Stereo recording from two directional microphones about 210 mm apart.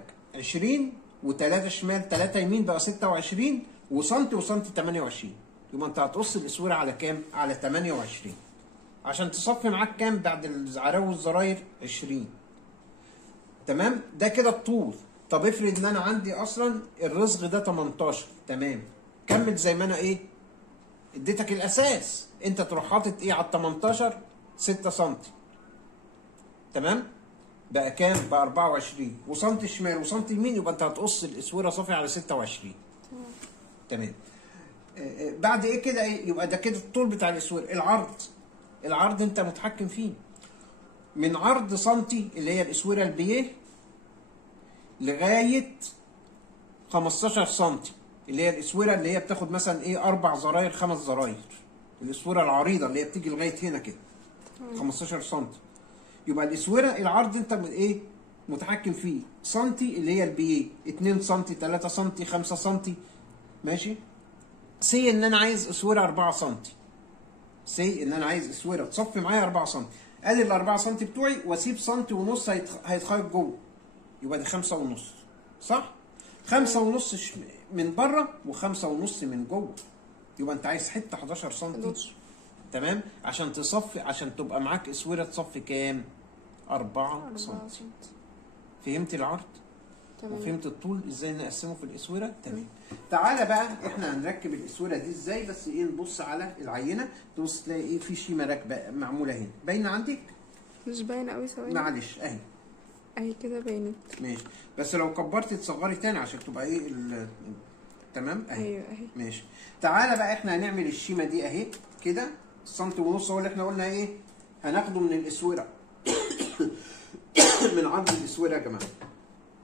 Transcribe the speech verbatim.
عشرين وتلاتة شمال تلاتة يمين بقى ستة وعشرين وسنتي وسنتي تمانية وعشرين. يبقى انت هتقص الاسوره على كام؟ على تمانية وعشرين عشان تصفي معاك كام بعد العراوي والزراير؟ عشرين. تمام؟ ده كده الطول. طب افرض ان انا عندي اصلا الرزغ ده تمنتاشر. تمام، كمل زي ما انا ايه اديتك الاساس، انت تروح حاطط ايه على ال تمنتاشر؟ ستة سنتي. تمام؟ بقى كام؟ بقى اربعة وعشرين وسنتي شمال وسنتي يمين، يبقى انت هتقص الاسوره صافي على ستة وعشرين. تمام. آه بعد ايه كده ايه؟ يبقى ده كده الطول بتاع الاسوره. العرض، العرض انت متحكم فيه. من عرض سنتي اللي هي الاسوره البيه لغايه خمستاشر سنتي اللي هي الاسوره اللي هي بتاخد مثلا ايه اربع زراير خمس زراير. الاسوره العريضه اللي هي بتيجي لغايه هنا كده خمستاشر سنتي. يبقى الاسوره العرض انت من ايه متحكم فيه. سنتي اللي هي البيه اتنين سنتي تلاتة سنتي خمسة سنتي. ماشي؟ سي ان انا عايز اسوره اربعة سنتي. سي ان انا عايز اسوره تصفي معايا اربعة سنتي. ادي ال اربعة سنتي بتوعي واسيب سنتي ونص هيتخيط جوه. يبقى دي خمسة ونص. صح؟ خمسة ونص من بره وخمسة ونص من جوه. يبقى انت عايز حته حداشر سنتي. تمام؟ عشان تصفي، عشان تبقى معاك اسوره تصفي كام؟ اربعة سنتي. فهمت العرض؟ تمام. وفهمت الطول ازاي نقسمه في الاسوره؟ تمام. تعالى بقى احنا هنركب الاسوره دي ازاي، بس ايه نبص على العينه، تبص تلاقي ايه في شيمه راكبه معموله هنا. باينه عندك؟ مش باينه قوي. ثواني معلش اهي. اهي كده باينت. ماشي، بس لو كبرتي تصغري تاني عشان تبقى ايه ال... تمام اهي. ايوه اهي. ماشي. تعالى بقى احنا هنعمل الشيمه دي اهي كده السنتي ونص هو اللي احنا قلنا ايه هناخده من الاسوره من عرض الاسوره يا جماعه.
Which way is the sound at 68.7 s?
25° right (ahead or behind).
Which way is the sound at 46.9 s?
25° right (ahead or behind).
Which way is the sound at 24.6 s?
30° right (ahead or behind).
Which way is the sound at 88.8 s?
25° right (ahead or behind).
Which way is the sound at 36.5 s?
30° right (ahead or behind).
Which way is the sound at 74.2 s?
35° right (ahead or behind).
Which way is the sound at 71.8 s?
20° right (ahead or behind).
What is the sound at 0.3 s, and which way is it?
A man's voice, 25° right (ahead or behind).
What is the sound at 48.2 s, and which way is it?
A man's voice, 30° right (ahead or behind).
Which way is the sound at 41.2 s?
25° right (ahead or behind).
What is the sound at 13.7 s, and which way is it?
A man's voice, 25° right (ahead or behind).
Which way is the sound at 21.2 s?
30° right (ahead or behind).